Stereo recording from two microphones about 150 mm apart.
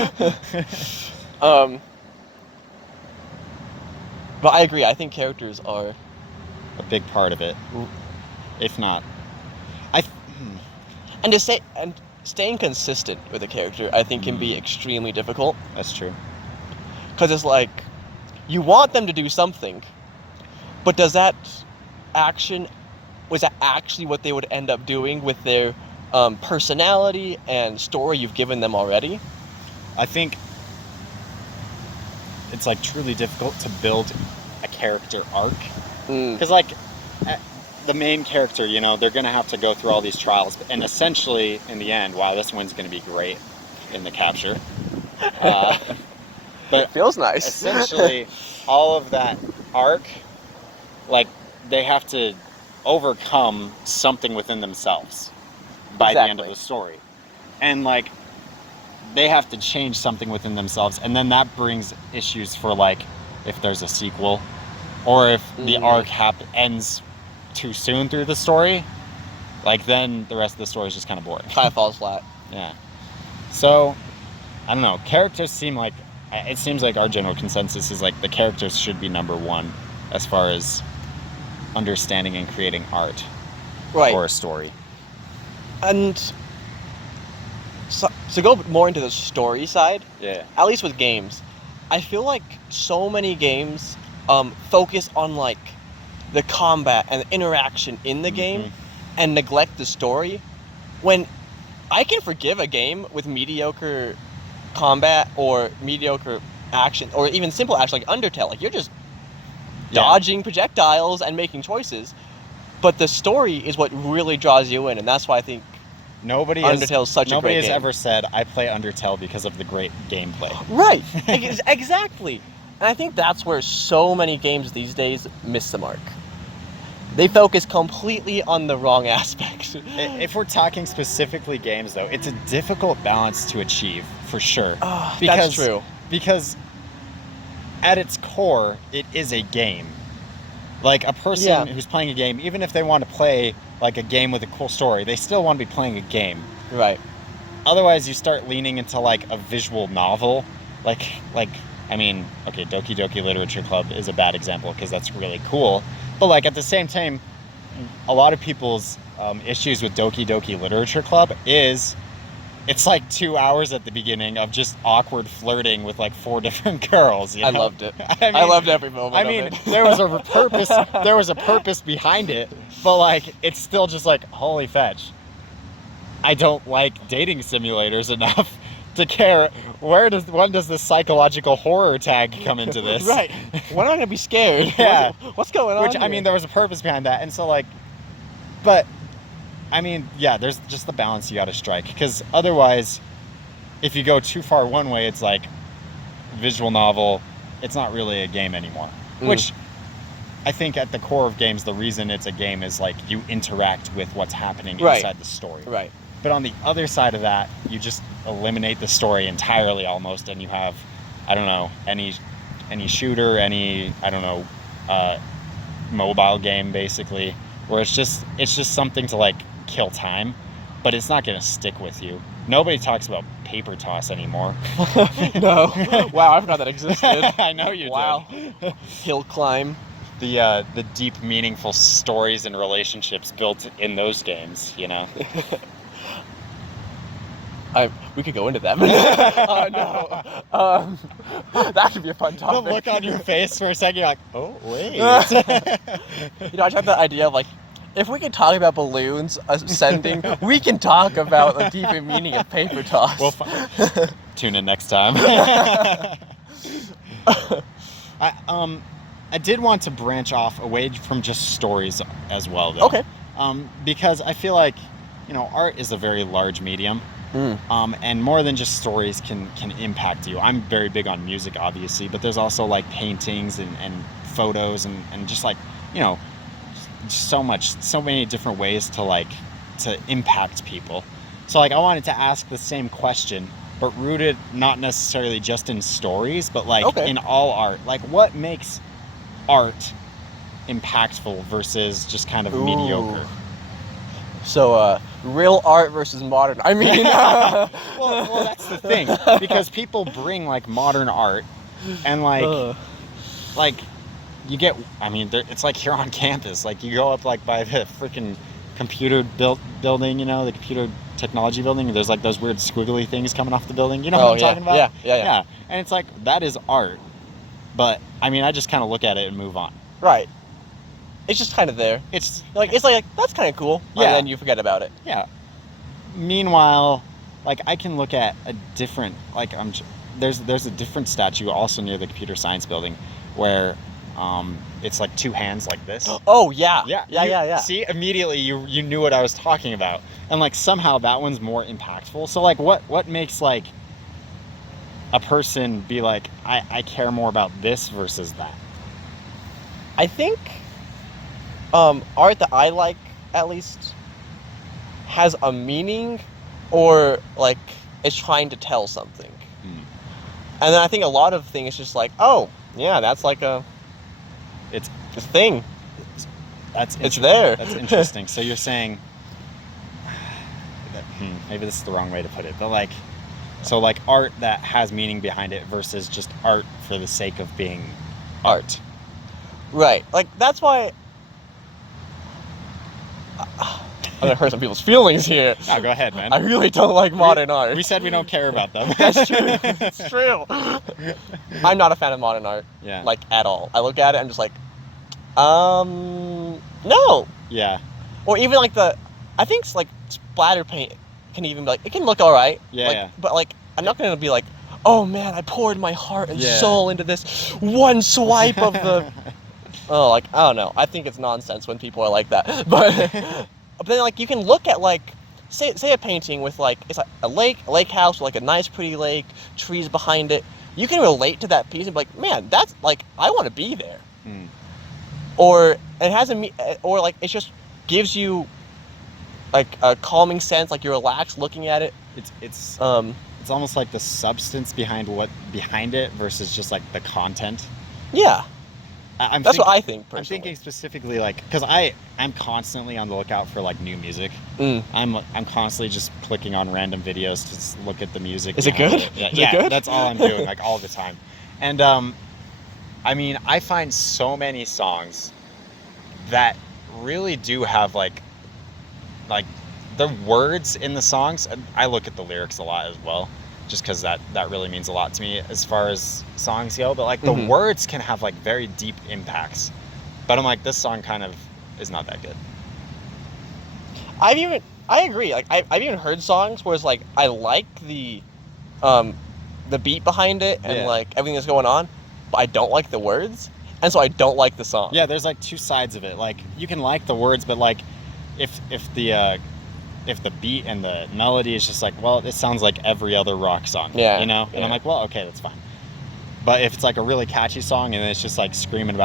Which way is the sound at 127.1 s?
35° right (ahead or behind).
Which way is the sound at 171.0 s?
40° left (ahead or behind).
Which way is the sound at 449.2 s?
50° left (ahead or behind).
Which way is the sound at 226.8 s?
50° left (ahead or behind).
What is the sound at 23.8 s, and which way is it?
Speech, 50° right (ahead or behind).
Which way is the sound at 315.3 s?
45° left (ahead or behind).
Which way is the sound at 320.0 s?
50° right (ahead or behind).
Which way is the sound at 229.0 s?
50° right (ahead or behind).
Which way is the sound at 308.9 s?
45° left (ahead or behind).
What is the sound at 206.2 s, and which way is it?
Speech, 55° left (ahead or behind).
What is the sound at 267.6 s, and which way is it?
Speech, 50° left (ahead or behind).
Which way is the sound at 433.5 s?
55° left (ahead or behind).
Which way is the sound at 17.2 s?
50° right (ahead or behind).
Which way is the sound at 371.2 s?
55° left (ahead or behind).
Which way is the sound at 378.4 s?
50° right (ahead or behind).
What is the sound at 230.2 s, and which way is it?
Speech, 35° left (ahead or behind).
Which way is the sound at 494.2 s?
45° left (ahead or behind).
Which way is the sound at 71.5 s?
50° right (ahead or behind).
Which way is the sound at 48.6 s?
45° left (ahead or behind).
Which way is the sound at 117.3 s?
50° left (ahead or behind).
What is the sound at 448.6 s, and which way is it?
Speech, 55° right (ahead or behind).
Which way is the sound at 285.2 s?
50° left (ahead or behind).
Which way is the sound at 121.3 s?
55° right (ahead or behind).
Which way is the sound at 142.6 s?
50° left (ahead or behind).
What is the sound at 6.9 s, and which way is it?
Speech, 50° left (ahead or behind).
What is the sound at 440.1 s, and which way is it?
Speech, 55° left (ahead or behind).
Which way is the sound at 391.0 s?
60° left (ahead or behind).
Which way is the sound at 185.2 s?
50° right (ahead or behind).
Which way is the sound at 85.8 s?
55° right (ahead or behind).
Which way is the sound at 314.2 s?
50° right (ahead or behind).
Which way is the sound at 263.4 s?
50° left (ahead or behind).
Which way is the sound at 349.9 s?
50° right (ahead or behind).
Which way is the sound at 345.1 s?
45° left (ahead or behind).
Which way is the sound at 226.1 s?
45° right (ahead or behind).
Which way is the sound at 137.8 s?
50° left (ahead or behind).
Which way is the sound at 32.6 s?
55° left (ahead or behind).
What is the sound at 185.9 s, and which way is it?
Speech, 50° left (ahead or behind).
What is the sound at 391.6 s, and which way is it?
Speech, 45° right (ahead or behind).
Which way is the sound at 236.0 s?
55° right (ahead or behind).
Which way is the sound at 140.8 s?
45° left (ahead or behind).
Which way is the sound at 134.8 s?
50° right (ahead or behind).